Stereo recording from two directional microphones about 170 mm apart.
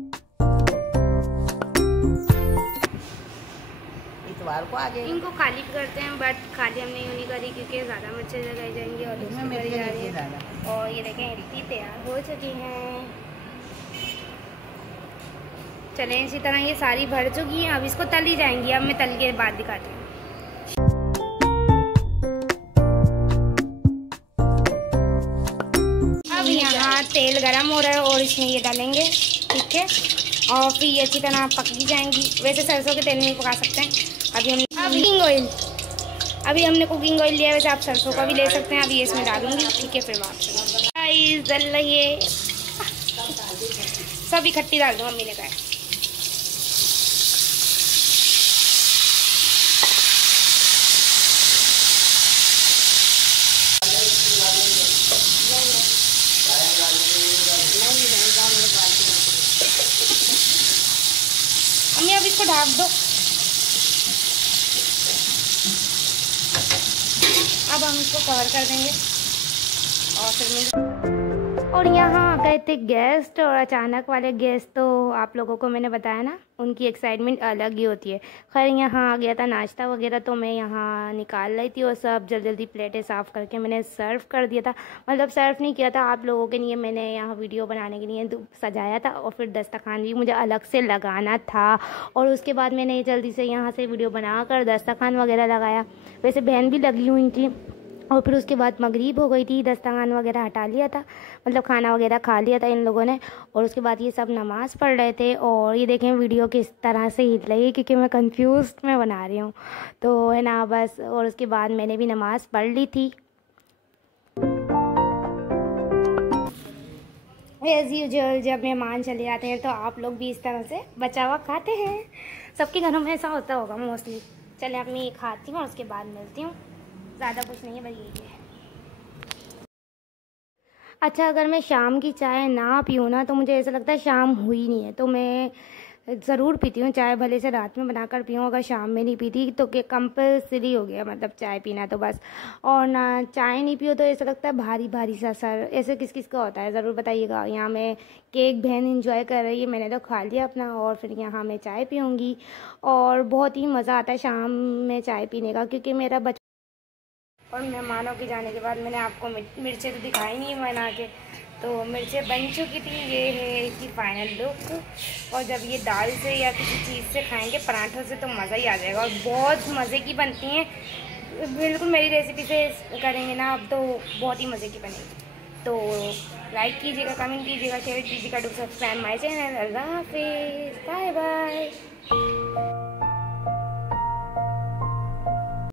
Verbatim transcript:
इतवार को आ गए। इनको खाली करते हैं बट खाली हमने यूँ नहीं करी क्योंकि ज़्यादा मच्छर जगाई जाएंगे और इसमें मेरी जा रही है। और ये देखें इतनी तैयार हो चुकी हैं। चलें इसी तरह ये सारी भर चुकी हैं, अब इसको तली जाएंगी। अब मैं तल के बाद दिखाती हूँ। अब यहाँ तेल गरम हो रहा है और इसमें ये डालेंगे, ठीक है, और फिर ये अच्छी तरह पकी जाएंगी। वैसे सरसों के तेल में पका सकते हैं। अभी हम अब कुकिंग ऑयल अभी हमने कुकिंग ऑयल लिया है, वैसे आप सरसों का भी ले सकते हैं। अभी ये इसमें डालूंगी, ठीक है, फिर बात जल रही है। सब इकट्ठी डाल दो, मम्मी ने कहा। मम्मी अब इसको ढक दो। अब हम इसको कवर कर देंगे और फिर मिल और यहाँ आ गए थे गेस्ट, और अचानक वाले गेस्ट तो आप लोगों को मैंने बताया ना, उनकी एक्साइटमेंट अलग ही होती है। खैर यहाँ आ गया था नाश्ता वगैरह, तो मैं यहाँ निकाल रही थी और सब जल्दी जल्दी प्लेटें साफ़ करके मैंने सर्व कर दिया था। मतलब सर्व नहीं किया था, आप लोगों के लिए मैंने यहाँ वीडियो बनाने के लिए सजाया था और फिर दस्तरखान भी मुझे अलग से लगाना था। और उसके बाद मैंने जल्दी से यहाँ से वीडियो बना कर दस्तरखान वगैरह लगाया। वैसे बहन भी लगी हुई थी और फिर उसके बाद मगरिब हो गई थी, दस्तरखान वगैरह हटा लिया था, मतलब खाना वगैरह खा लिया था इन लोगों ने। और उसके बाद ये सब नमाज़ पढ़ रहे थे। और ये देखें वीडियो किस तरह से हिल रही है क्योंकि मैं कंफ्यूज में बना रही हूँ, तो है ना बस। और उसके बाद मैंने भी नमाज़ पढ़ ली थी एज़ यूजुअल। जब मेहमान चले जाते हैं तो आप लोग भी इस तरह से बचा हुआ खाते हैं। सबके घरों में ऐसा होता होगा मोस्टली। चले अब मैं ये खाती हूँ और उसके बाद मिलती हूँ। ज़्यादा कुछ नहीं है, बस यही है। अच्छा, अगर मैं शाम की चाय ना पीऊँ ना तो मुझे ऐसा लगता है शाम हुई नहीं है। तो मैं ज़रूर पीती हूँ चाय, भले से रात में बनाकर पीऊँ। अगर शाम में नहीं पीती तो कि कंपल्सरी हो गया मतलब चाय पीना, तो बस। और ना चाय नहीं पियो तो ऐसा लगता है भारी भारी सा सर। ऐसे किस किस का होता है ज़रूर बताइएगा। यहाँ मैं केक बहन इंजॉय कर रही है, मैंने तो खा लिया अपना, और फिर यहाँ मैं चाय पीऊँगी। और बहुत ही मज़ा आता है शाम में चाय पीने का, क्योंकि मेरा बच और मेहमानों के जाने के बाद मैंने आपको मिर्चें तो दिखाई नहीं बना के, तो मिर्चें बन चुकी थी। ये है इसकी फाइनल लुक। और जब ये दाल से या किसी चीज़ से खाएंगे, पराठों से, तो मज़ा ही आ जाएगा। और बहुत मज़े की बनती हैं, बिल्कुल मेरी रेसिपी से करेंगे ना आप तो बहुत ही मज़े की बनेगी। तो लाइक कीजिएगा, कमेंट कीजिएगा, शेयर कीजिएगा, डू सब्सक्राइब माई चैनल। अल्लाह हाफिज़, बाय बाय।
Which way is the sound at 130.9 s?
50° left (ahead or behind).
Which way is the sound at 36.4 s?
10° left (ahead or behind).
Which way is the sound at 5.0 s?
Centre (ahead or behind).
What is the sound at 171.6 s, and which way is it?
A woman's voice, 10° left (ahead or behind).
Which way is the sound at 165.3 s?
5° left (ahead or behind).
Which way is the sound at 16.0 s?
15° left (ahead or behind).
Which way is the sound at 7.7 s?
Centre (ahead or behind).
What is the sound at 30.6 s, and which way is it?
Speech, 5° left (ahead or behind).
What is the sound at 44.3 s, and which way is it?
Speech, 10° left (ahead or behind).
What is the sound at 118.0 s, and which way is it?
Music, 15° left (ahead or behind).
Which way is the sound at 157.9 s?
10° left (ahead or behind).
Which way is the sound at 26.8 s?
Centre (ahead or behind).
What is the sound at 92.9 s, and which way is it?
A woman's voice, 50° left (ahead or behind).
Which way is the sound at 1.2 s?
Centre (ahead or behind).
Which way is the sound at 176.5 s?
10° left (ahead or behind).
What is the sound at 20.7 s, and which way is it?
Music, centre (ahead or behind).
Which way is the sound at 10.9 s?
10° left (ahead or behind).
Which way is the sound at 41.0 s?
10° left (ahead or behind).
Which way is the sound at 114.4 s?
Centre (ahead or behind).